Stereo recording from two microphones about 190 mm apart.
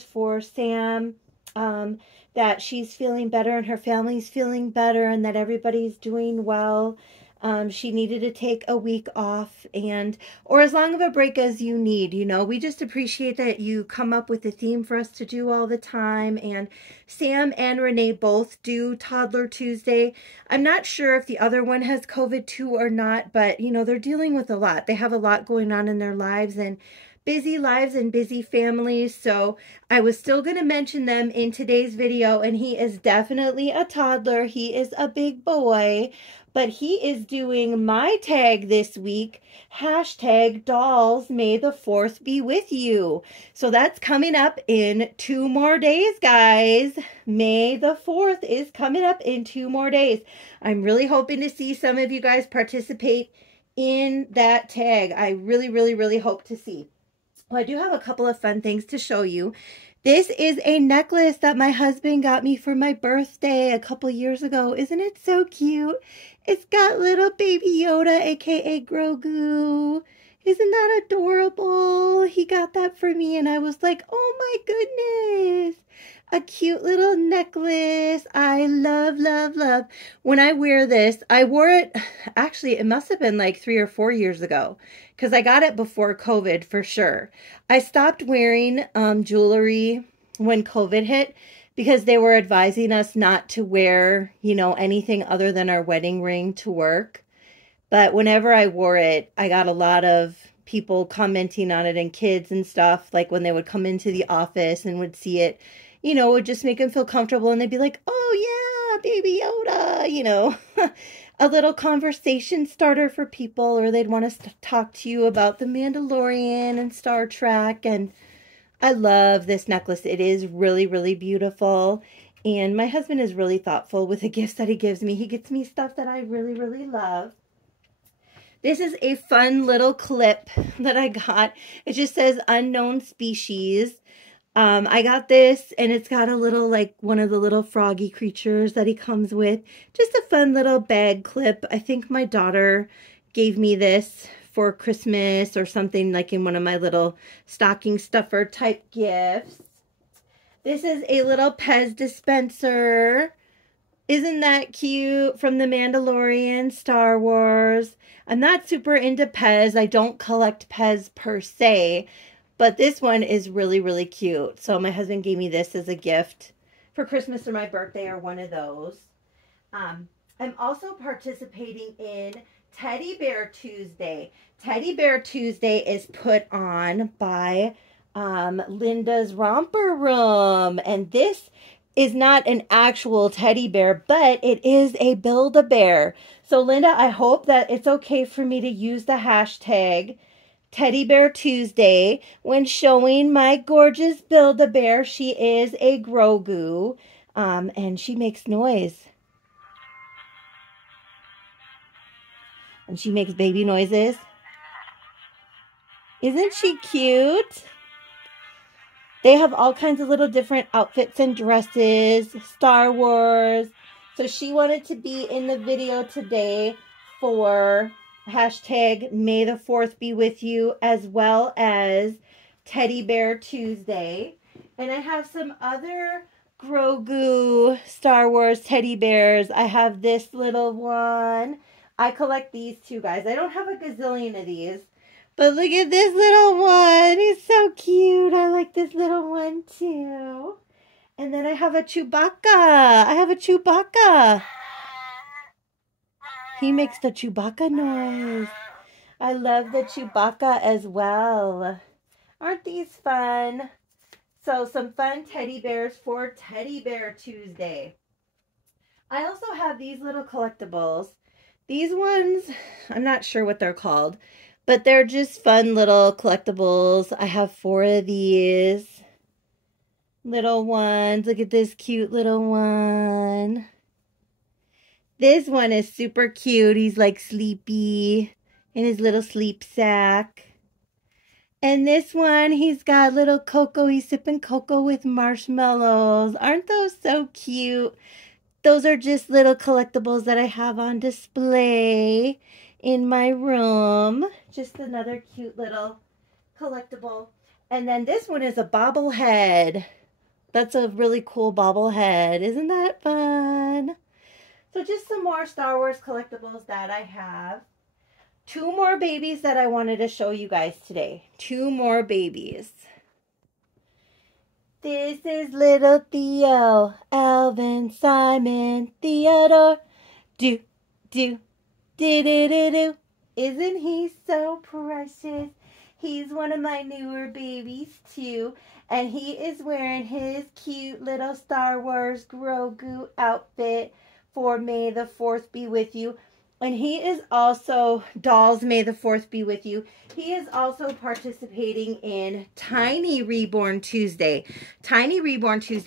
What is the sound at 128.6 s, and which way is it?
Speech, 55° right (ahead or behind).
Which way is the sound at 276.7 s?
50° right (ahead or behind).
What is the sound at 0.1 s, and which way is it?
Speech, 35° right (ahead or behind).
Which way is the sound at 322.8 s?
25° right (ahead or behind).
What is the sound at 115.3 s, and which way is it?
Speech, 45° right (ahead or behind).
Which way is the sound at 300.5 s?
40° right (ahead or behind).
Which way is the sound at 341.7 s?
50° right (ahead or behind).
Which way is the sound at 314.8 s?
15° right (ahead or behind).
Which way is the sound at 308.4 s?
45° right (ahead or behind).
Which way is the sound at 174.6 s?
55° right (ahead or behind).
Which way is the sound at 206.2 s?
35° right (ahead or behind).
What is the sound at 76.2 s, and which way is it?
Speech, 45° right (ahead or behind).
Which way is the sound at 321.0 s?
30° right (ahead or behind).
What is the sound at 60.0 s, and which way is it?
Speech, 50° right (ahead or behind).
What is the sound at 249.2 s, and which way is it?
Speech, 35° right (ahead or behind).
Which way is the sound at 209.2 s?
30° right (ahead or behind).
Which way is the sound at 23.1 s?
60° right (ahead or behind).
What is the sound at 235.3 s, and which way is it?
Speech, 45° right (ahead or behind).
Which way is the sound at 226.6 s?
40° right (ahead or behind).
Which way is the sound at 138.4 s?
45° right (ahead or behind).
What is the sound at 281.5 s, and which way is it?
Speech, 45° right (ahead or behind).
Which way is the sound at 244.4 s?
Centre (ahead or behind).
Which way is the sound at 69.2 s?
45° right (ahead or behind).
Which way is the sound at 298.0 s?
45° right (ahead or behind).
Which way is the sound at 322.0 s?
30° right (ahead or behind).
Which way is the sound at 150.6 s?
55° right (ahead or behind).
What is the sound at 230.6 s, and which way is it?
Speech, 30° right (ahead or behind).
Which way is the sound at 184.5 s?
35° right (ahead or behind).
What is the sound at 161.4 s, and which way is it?
A woman's voice, 40° right (ahead or behind).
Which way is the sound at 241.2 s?
40° right (ahead or behind).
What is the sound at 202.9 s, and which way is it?
Speech, 35° right (ahead or behind).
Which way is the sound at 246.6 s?
35° right (ahead or behind).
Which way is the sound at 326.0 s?
15° right (ahead or behind).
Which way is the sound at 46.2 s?
40° right (ahead or behind).